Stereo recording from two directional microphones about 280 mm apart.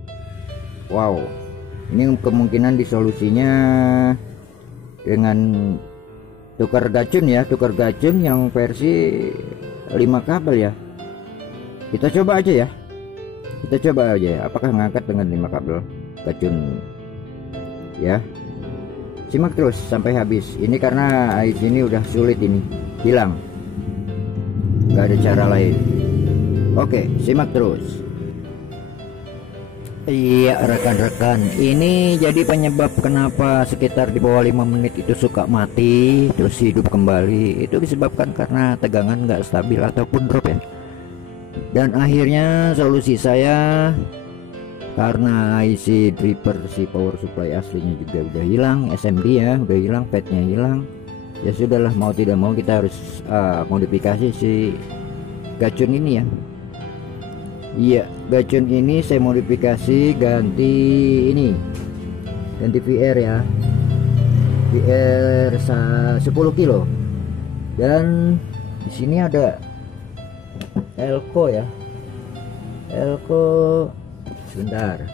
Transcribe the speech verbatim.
Wow, ini kemungkinan disolusinya dengan tukar gacun ya, tukar gacun yang versi lima kabel ya. Kita coba aja ya, kita coba aja ya, apakah ngangkat dengan lima kabel gacun ya. Simak terus sampai habis. Ini karena di sini udah sulit, ini hilang, nggak ada cara lain. Oke, simak terus. Iya rekan-rekan, ini jadi penyebab kenapa sekitar di bawah lima menit itu suka mati terus hidup kembali. Itu disebabkan karena tegangan nggak stabil ataupun drop ya. Dan akhirnya solusi saya, karena I C dripper si power supply aslinya juga udah hilang, S M D ya udah hilang, padnya hilang, ya sudahlah, mau tidak mau kita harus uh, modifikasi si gacun ini ya. Iya, gacun ini saya modifikasi ganti ini, ganti V R ya, V R sepuluh kilo. Dan di sini ada Elco ya, Elco sebentar.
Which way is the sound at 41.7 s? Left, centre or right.
Left.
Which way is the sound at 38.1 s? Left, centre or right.
Left.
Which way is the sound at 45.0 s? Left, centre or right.
Left.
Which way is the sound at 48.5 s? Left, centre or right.
Left.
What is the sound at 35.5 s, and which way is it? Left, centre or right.
Speech, left.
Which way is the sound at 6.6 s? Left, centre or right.
Centre.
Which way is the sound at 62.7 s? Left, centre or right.
Centre.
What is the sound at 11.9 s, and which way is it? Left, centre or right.
Speech, centre.